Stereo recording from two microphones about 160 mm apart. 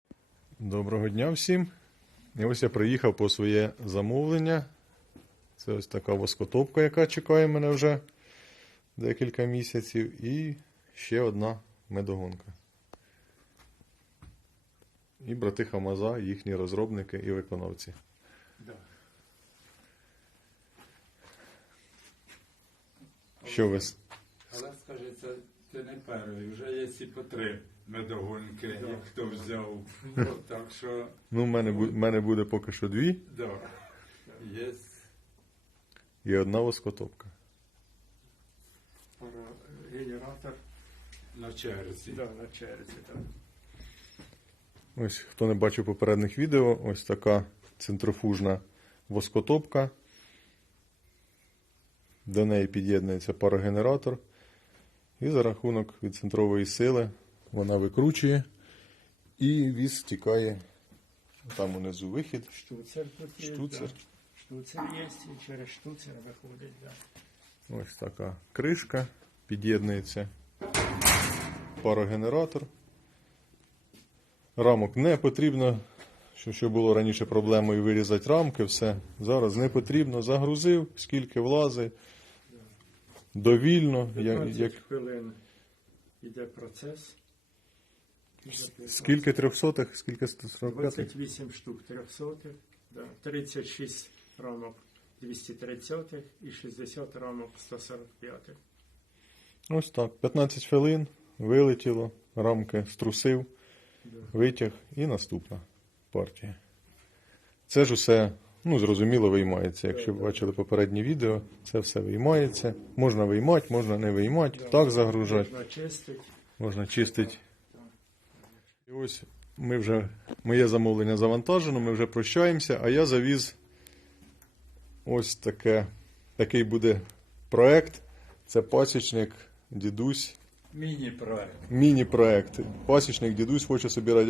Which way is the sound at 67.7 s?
10° left (ahead or behind).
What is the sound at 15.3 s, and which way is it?
Speech, centre (ahead or behind).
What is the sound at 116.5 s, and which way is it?
Speech, 10° left (ahead or behind).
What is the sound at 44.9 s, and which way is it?
Speech, 10° left (ahead or behind).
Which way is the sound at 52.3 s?
5° left (ahead or behind).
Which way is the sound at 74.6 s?
5° left (ahead or behind).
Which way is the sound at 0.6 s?
10° left (ahead or behind).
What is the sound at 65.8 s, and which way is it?
A man's voice, 40° left (ahead or behind).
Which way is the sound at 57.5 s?
35° left (ahead or behind).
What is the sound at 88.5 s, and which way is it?
A man's voice, 15° left (ahead or behind).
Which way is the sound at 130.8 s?
90° left.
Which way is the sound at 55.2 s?
5° left (ahead or behind).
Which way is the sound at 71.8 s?
Centre (ahead or behind).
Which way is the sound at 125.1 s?
5° left (ahead or behind).